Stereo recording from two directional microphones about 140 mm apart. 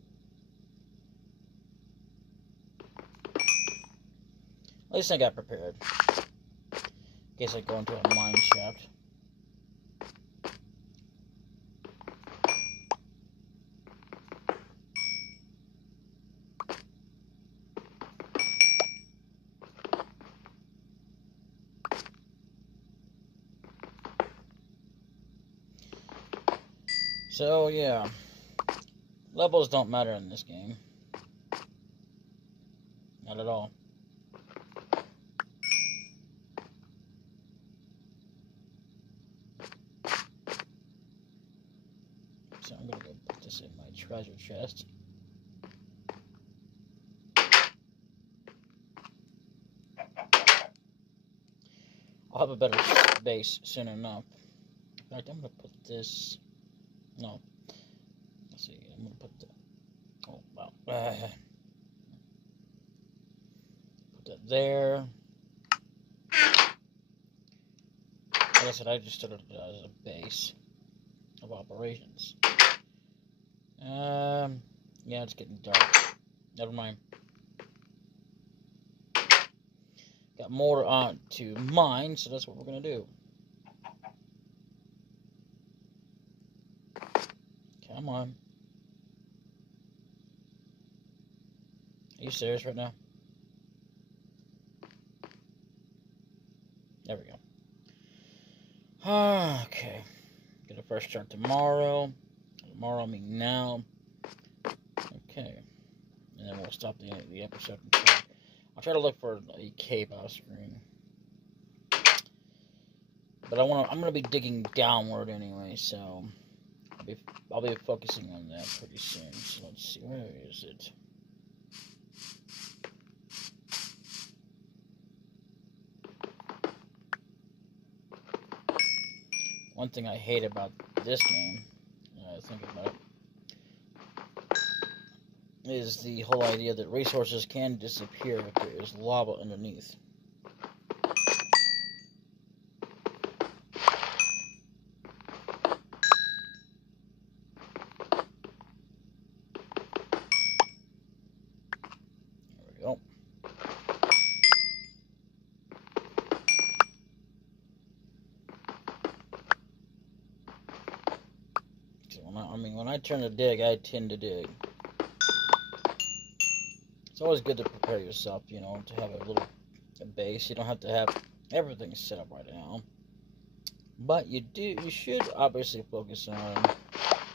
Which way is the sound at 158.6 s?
90° left.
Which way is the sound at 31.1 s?
90° left.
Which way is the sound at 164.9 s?
90° left.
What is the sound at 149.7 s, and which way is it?
Music, 85° left.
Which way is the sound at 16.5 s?
90° left.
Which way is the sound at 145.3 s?
90° left.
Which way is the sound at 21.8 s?
90° left.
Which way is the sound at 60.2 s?
30° right (ahead or behind).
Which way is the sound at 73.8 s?
30° right (ahead or behind).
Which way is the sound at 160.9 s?
90° left.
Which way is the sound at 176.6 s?
90° left.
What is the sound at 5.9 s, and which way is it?
Crunch, 90° left.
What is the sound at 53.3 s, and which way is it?
Speech, 20° right (ahead or behind).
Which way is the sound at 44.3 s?
30° right (ahead or behind).